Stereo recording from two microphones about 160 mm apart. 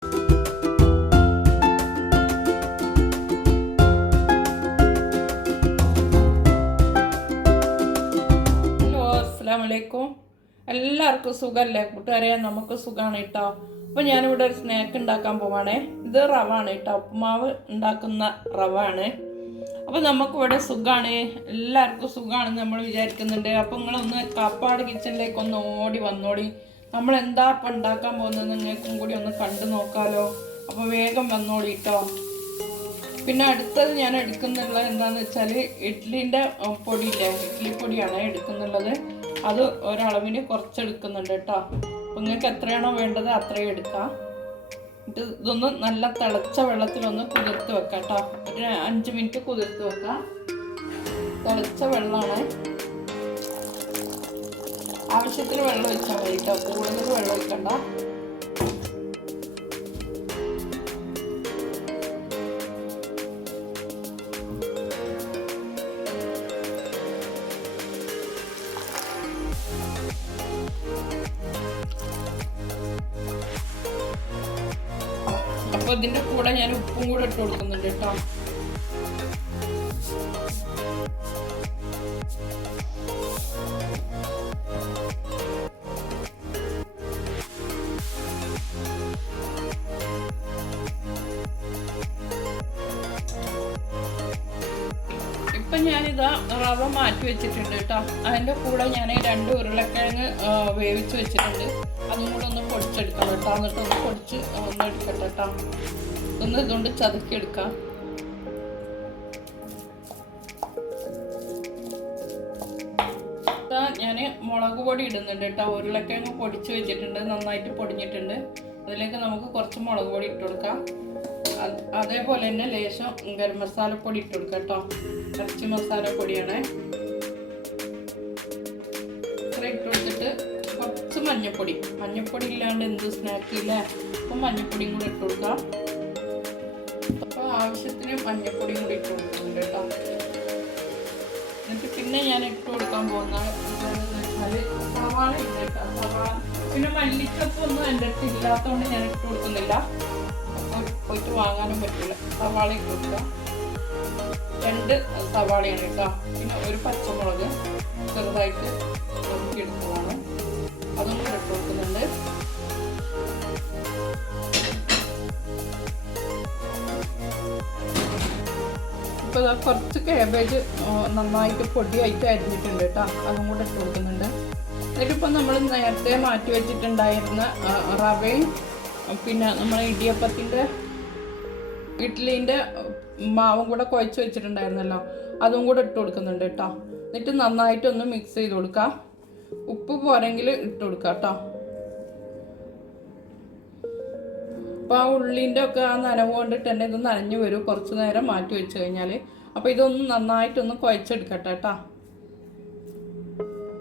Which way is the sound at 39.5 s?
40° right (ahead or behind).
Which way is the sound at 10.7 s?
30° right (ahead or behind).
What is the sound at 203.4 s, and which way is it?
Music, centre (ahead or behind).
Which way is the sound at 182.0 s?
65° left (ahead or behind).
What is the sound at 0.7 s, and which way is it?
Music, 15° left (ahead or behind).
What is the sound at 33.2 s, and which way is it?
Speech, 50° right (ahead or behind).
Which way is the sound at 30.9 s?
50° right (ahead or behind).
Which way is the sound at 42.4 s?
45° right (ahead or behind).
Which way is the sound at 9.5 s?
30° right (ahead or behind).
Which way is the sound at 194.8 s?
65° left (ahead or behind).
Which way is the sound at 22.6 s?
40° right (ahead or behind).